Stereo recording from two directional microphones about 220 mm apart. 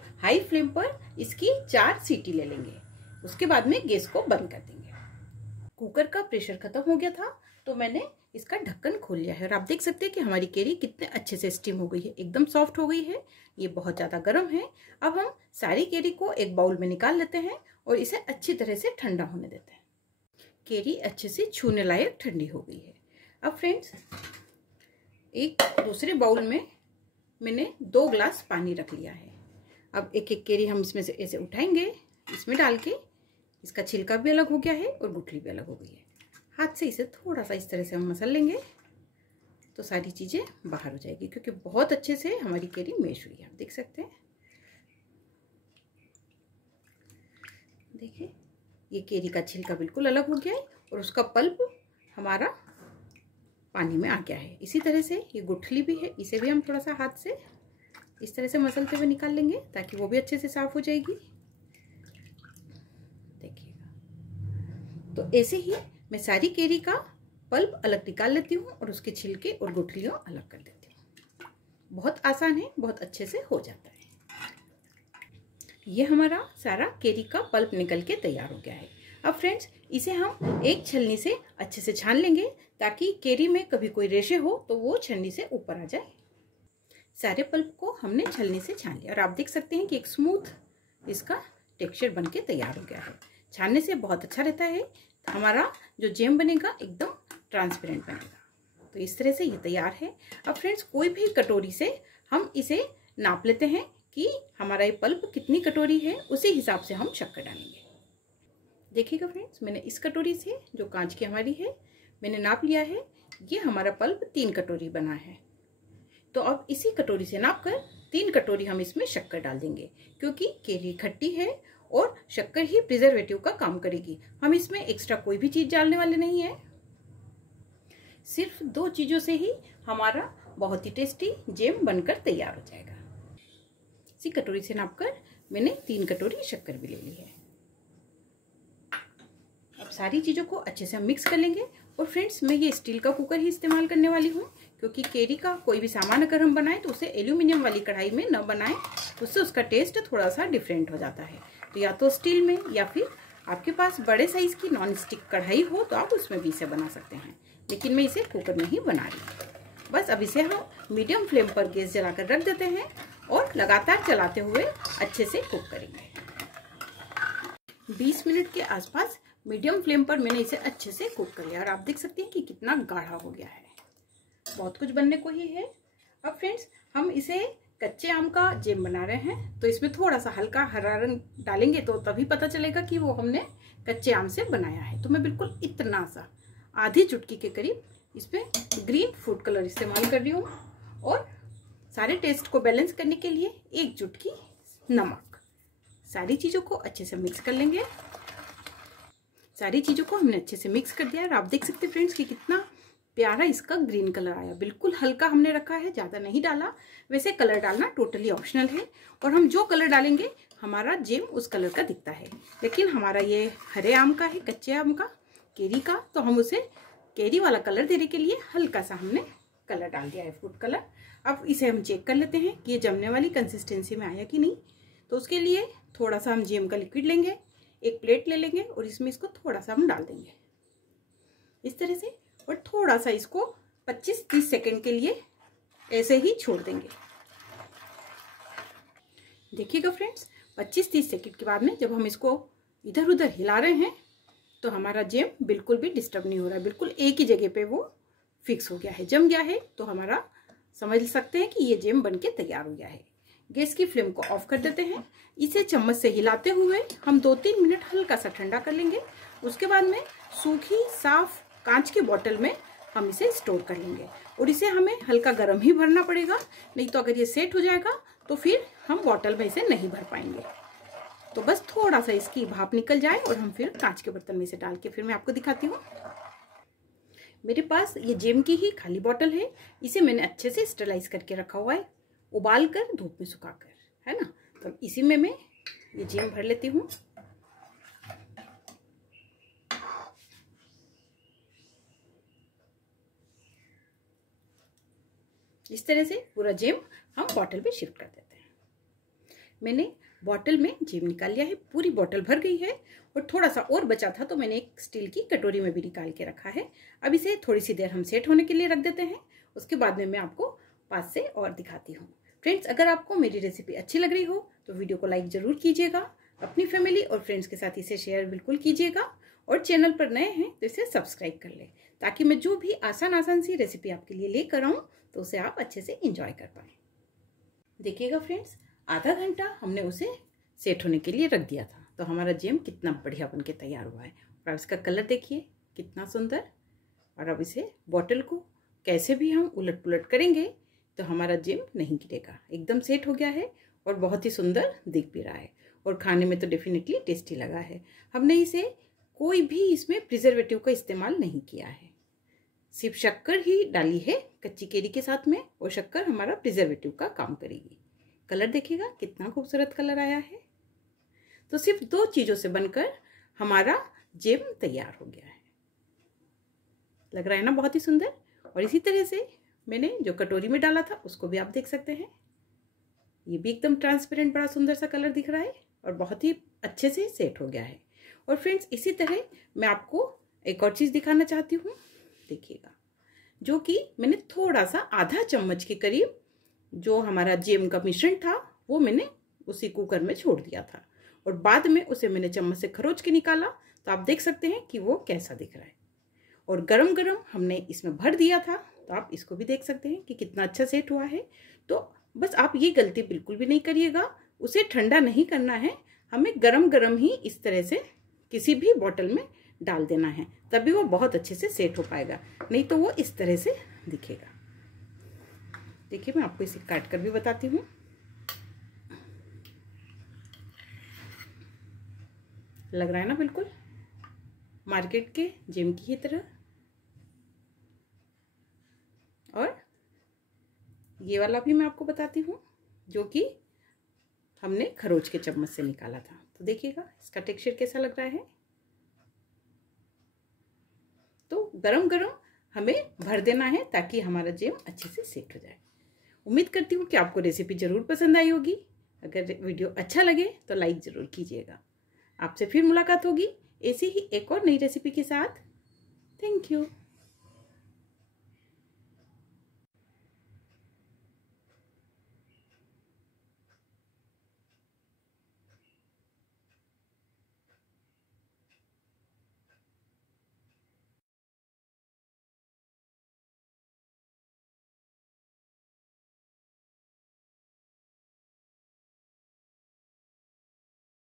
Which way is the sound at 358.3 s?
40° left (ahead or behind).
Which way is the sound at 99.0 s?
45° left (ahead or behind).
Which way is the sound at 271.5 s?
45° left (ahead or behind).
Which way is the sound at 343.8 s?
35° left (ahead or behind).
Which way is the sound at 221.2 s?
45° left (ahead or behind).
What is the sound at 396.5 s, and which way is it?
Speech, 40° left (ahead or behind).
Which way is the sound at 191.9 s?
50° left (ahead or behind).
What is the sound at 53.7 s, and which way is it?
A woman's voice, 45° left (ahead or behind).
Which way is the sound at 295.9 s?
45° left (ahead or behind).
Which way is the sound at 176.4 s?
45° left (ahead or behind).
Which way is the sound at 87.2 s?
40° left (ahead or behind).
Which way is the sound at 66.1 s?
45° left (ahead or behind).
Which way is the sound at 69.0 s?
45° left (ahead or behind).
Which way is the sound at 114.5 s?
45° left (ahead or behind).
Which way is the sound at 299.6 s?
45° left (ahead or behind).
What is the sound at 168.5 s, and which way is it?
A woman's voice, 50° left (ahead or behind).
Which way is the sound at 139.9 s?
35° left (ahead or behind).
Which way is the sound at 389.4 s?
40° left (ahead or behind).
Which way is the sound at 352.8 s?
40° left (ahead or behind).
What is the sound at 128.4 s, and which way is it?
A woman's voice, 30° left (ahead or behind).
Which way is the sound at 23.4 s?
45° left (ahead or behind).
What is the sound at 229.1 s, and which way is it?
Speech, 45° left (ahead or behind).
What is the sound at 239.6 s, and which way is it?
Speech, 45° left (ahead or behind).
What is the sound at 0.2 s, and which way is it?
A woman's voice, 35° left (ahead or behind).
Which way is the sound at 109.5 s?
40° left (ahead or behind).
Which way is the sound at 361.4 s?
40° left (ahead or behind).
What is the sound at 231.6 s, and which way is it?
A woman's voice, 45° left (ahead or behind).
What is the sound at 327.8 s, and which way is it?
Speech, 35° left (ahead or behind).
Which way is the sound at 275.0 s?
45° left (ahead or behind).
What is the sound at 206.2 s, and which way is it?
A woman's voice, 50° left (ahead or behind).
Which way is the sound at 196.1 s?
45° left (ahead or behind).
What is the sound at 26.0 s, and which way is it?
Speech, 40° left (ahead or behind).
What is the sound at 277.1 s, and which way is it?
Speech, 40° left (ahead or behind).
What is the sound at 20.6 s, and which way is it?
Speech, 45° left (ahead or behind).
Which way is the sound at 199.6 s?
45° left (ahead or behind).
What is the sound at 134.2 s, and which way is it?
A woman's voice, 40° left (ahead or behind).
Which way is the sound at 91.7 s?
40° left (ahead or behind).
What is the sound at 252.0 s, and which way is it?
A woman's voice, 45° left (ahead or behind).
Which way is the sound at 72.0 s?
40° left (ahead or behind).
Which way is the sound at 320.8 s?
45° left (ahead or behind).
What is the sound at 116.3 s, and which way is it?
A woman's voice, 40° left (ahead or behind).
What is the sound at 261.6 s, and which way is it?
A woman's voice, 50° left (ahead or behind).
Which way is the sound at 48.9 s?
40° left (ahead or behind).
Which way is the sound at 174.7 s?
45° left (ahead or behind).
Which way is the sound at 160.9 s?
40° left (ahead or behind).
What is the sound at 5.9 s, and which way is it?
A woman's voice, 40° left (ahead or behind).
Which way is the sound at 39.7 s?
45° left (ahead or behind).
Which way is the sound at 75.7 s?
40° left (ahead or behind).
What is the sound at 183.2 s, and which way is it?
Speech, 50° left (ahead or behind).